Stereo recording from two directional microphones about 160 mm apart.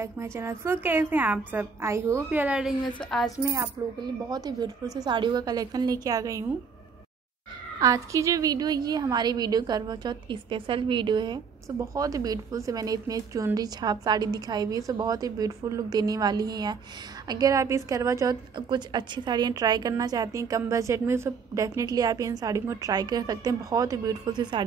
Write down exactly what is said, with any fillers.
Back my channel. सो कैसे हैं आप सब, I hope you are doing well. आज मैं आप लोगों के लिए बहुत ही ब्यूटीफुल से साड़ियों का कलेक्शन लेके आ गई हूँ। आज की जो वीडियो ये हमारी वीडियो करवा चौथ स्पेशल वीडियो है। सो बहुत ही ब्यूटीफुल से मैंने इसमें चुनरी छाप साड़ी दिखाई हुई है। सो बहुत ही ब्यूटीफुल लुक देने वाली है यार। अगर आप इस करवा चौथ कुछ अच्छी साड़ियाँ ट्राई करना चाहती हैं कम बजट में, सो डेफिनेटली आप इन साड़ियों को ट्राई कर सकते हैं। बहुत ही ब्यूटीफुल सी साड़ी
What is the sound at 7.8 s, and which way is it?
A woman's voice, 20° right (ahead or behind).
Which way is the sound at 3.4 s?
20° right (ahead or behind).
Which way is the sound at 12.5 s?
20° right (ahead or behind).